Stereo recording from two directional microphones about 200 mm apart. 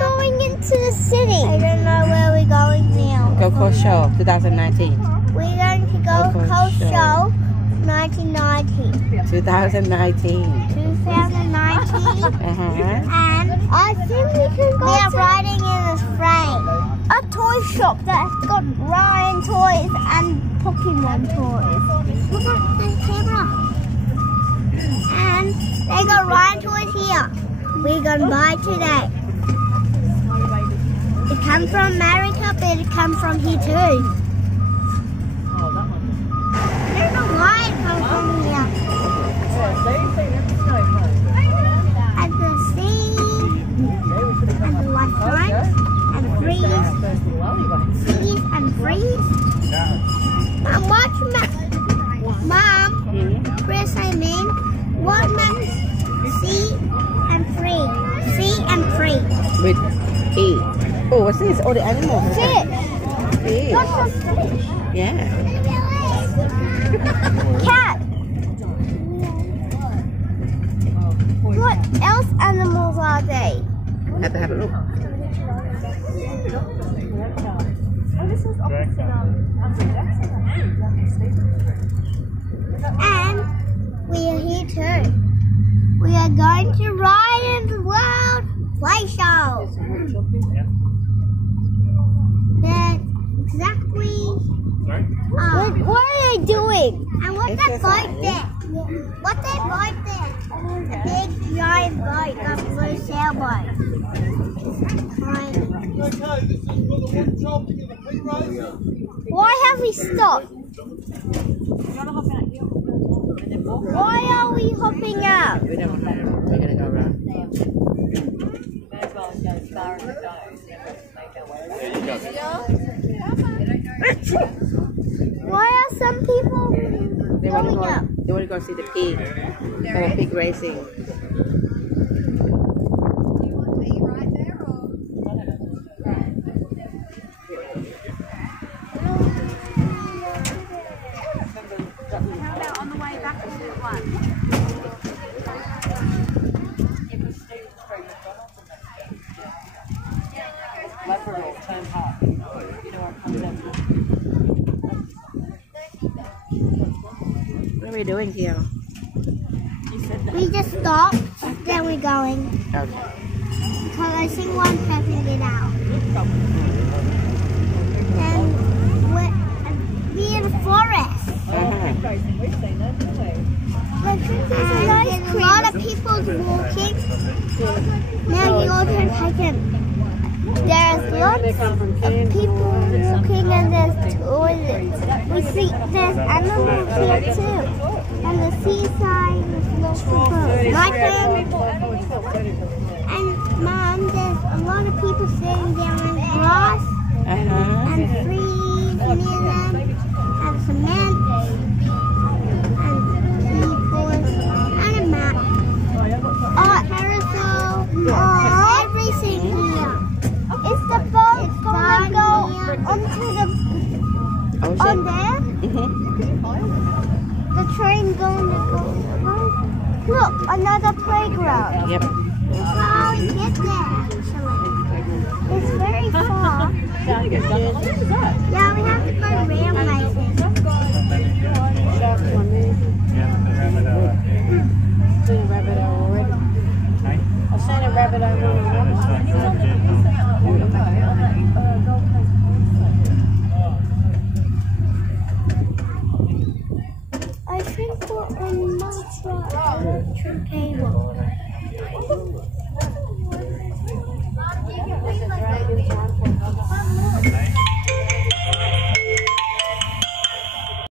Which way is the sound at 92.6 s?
10° left (ahead or behind).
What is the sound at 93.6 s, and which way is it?
A child's voice, 10° left (ahead or behind).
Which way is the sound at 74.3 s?
15° left (ahead or behind).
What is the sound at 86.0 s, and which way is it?
A child's voice, 5° left (ahead or behind).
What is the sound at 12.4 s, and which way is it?
A child's voice, 20° left (ahead or behind).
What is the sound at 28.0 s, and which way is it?
Speech, 5° left (ahead or behind).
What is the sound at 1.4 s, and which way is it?
Music, 10° left (ahead or behind).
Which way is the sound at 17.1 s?
15° left (ahead or behind).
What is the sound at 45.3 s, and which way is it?
Vehicle, 10° left (ahead or behind).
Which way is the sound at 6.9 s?
10° left (ahead or behind).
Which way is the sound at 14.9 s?
5° left (ahead or behind).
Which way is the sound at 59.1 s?
35° left (ahead or behind).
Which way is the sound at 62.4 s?
20° left (ahead or behind).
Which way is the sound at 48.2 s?
10° left (ahead or behind).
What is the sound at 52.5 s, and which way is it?
A child's voice, 15° left (ahead or behind).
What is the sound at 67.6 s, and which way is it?
Vehicle, centre (ahead or behind).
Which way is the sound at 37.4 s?
Centre (ahead or behind).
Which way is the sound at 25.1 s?
10° left (ahead or behind).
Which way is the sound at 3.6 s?
20° left (ahead or behind).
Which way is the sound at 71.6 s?
10° left (ahead or behind).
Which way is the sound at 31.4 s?
10° left (ahead or behind).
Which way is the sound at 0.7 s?
30° left (ahead or behind).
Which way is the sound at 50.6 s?
10° left (ahead or behind).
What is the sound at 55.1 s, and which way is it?
Speech, 10° left (ahead or behind).